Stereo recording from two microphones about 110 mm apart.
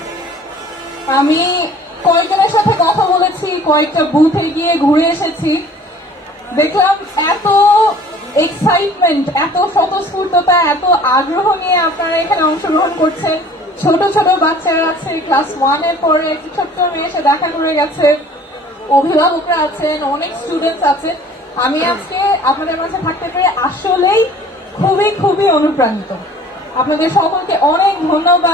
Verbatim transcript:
আমি কয়েকজনের সাথে কথা বলেছি, কয়েকটা বুথে গিয়ে ঘুরে এসেছি, দেখলাম এত এক্সাইটমেন্ট, এত স্বতঃস্ফূর্ততা, এত আগ্রহ নিয়ে আপনারা এখানে অংশগ্রহণ করছেন। ছোট ছোট বাচ্চারা আছে, ক্লাস ওয়ানের পরে একটি ছোট্ট মেয়ে এসে দেখা করে গেছে, অভিভাবকরা আছেন, অনেক স্টুডেন্টস আছে। আমি আজকে আপনাদের মাঝে থাকতে পেরে আসলেই খুবই খুবই অনুপ্রাণিত। আপনাদের সকলকে অনেক ধন্যবাদ।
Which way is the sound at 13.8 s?
25° left (ahead or behind).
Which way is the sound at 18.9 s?
25° left (ahead or behind).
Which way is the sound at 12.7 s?
35° left (ahead or behind).